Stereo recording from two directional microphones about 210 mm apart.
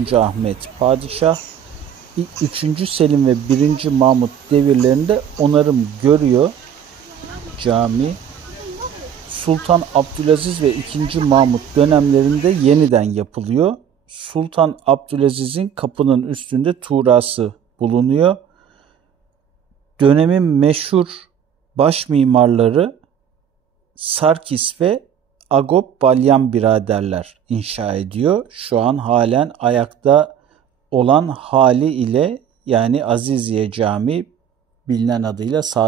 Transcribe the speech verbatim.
üçüncü Ahmet Padişah, üçüncü Selim ve birinci Mahmut devirlerinde onarım görüyor cami. Sultan Abdülaziz ve ikinci Mahmut dönemlerinde yeniden yapılıyor. Sultan Abdülaziz'in kapının üstünde tuğrası bulunuyor. Dönemin meşhur baş mimarları Sarkis ve Agop Balyan biraderler inşa ediyor. Şu an halen ayakta olan hali ile, yani Aziziye Camii bilinen adıyla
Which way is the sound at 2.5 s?
25° right (ahead or behind).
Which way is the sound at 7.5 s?
25° right (ahead or behind).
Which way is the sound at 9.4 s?
25° right (ahead or behind).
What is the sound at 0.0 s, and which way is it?
Speech, 25° right (ahead or behind).